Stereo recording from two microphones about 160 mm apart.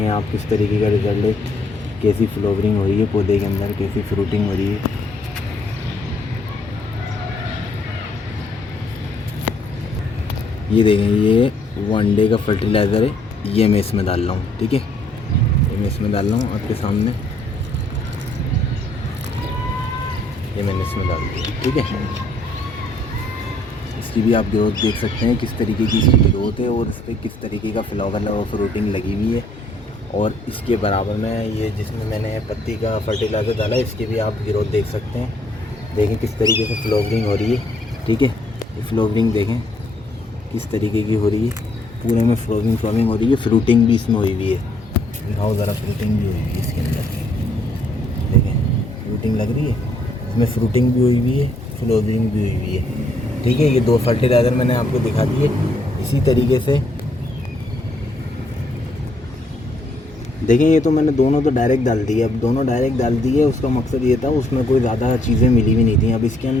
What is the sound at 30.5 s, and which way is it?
Speech, 35° left (ahead or behind).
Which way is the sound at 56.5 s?
30° left (ahead or behind).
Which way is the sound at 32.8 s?
45° left (ahead or behind).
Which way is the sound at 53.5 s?
40° left (ahead or behind).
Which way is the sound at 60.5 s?
50° left (ahead or behind).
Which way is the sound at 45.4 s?
40° left (ahead or behind).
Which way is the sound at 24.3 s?
30° left (ahead or behind).